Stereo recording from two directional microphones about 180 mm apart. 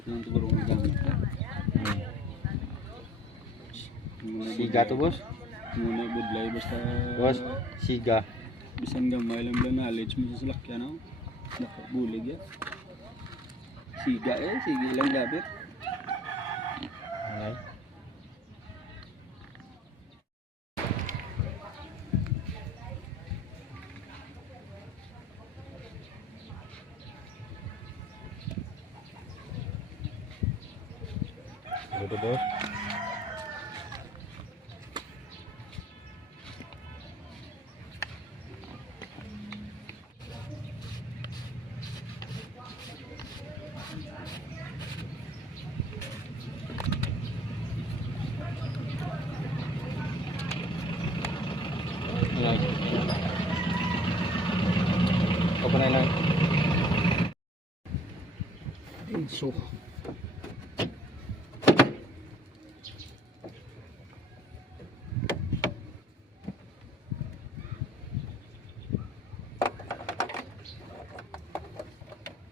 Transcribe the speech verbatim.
Yang tuh burung gamit. Siga tuh bos? Muna budlay basta. Bos, siga. Bisan gamay lang lang knowledge mo sa salakyan ako. Nakabulig ya. Siga eh, sige lang gabit. Okay. Ito bos. Open na lang. So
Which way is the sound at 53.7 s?
25° left (ahead or behind).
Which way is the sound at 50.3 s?
25° left (ahead or behind).